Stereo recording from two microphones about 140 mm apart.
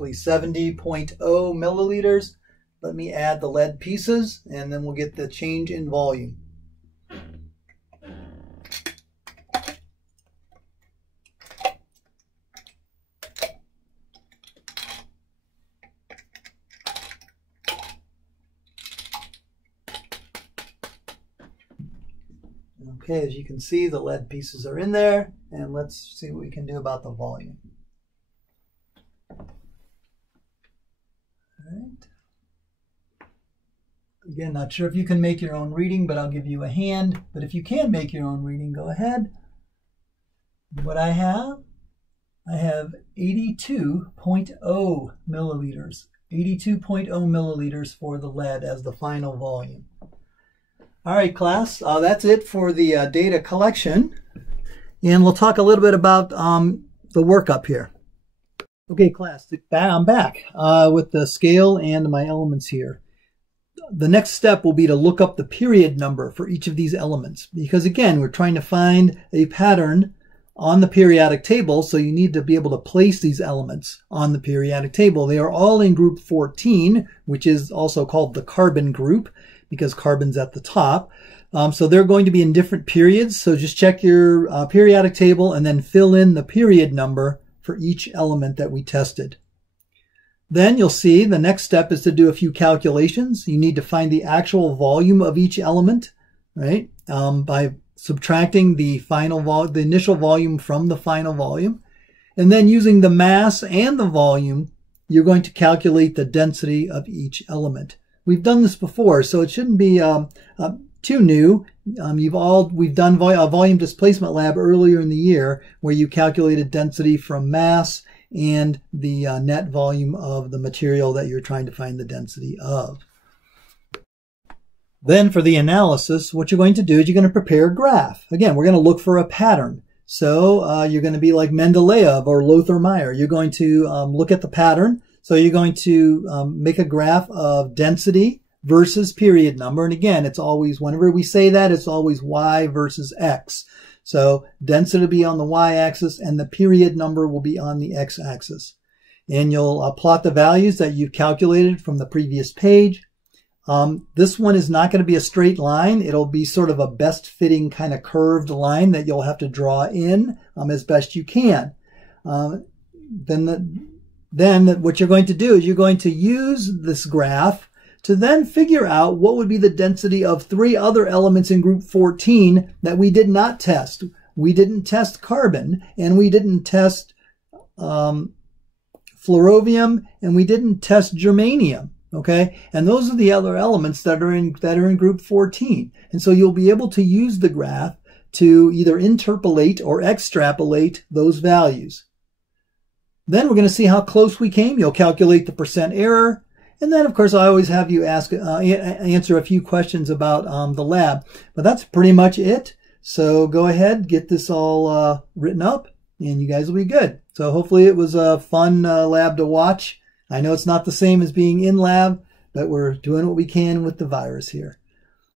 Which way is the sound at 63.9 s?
10° right (ahead or behind).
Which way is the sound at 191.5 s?
20° right (ahead or behind).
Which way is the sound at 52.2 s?
15° right (ahead or behind).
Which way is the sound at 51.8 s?
5° right (ahead or behind).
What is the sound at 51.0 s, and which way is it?
Speech, 5° left (ahead or behind).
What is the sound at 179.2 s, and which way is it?
Speech, 15° right (ahead or behind).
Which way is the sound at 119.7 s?
10° right (ahead or behind).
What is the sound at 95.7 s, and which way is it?
Speech, 15° right (ahead or behind).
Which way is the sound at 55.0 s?
15° right (ahead or behind).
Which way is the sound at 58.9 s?
15° right (ahead or behind).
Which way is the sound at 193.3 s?
20° right (ahead or behind).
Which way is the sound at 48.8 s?
5° right (ahead or behind).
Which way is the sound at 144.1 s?
20° right (ahead or behind).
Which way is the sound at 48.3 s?
10° left (ahead or behind).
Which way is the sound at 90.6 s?
5° right (ahead or behind).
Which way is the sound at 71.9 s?
15° right (ahead or behind).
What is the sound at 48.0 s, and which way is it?
Speech, 5° right (ahead or behind).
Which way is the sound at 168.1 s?
20° right (ahead or behind).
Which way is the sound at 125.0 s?
5° right (ahead or behind).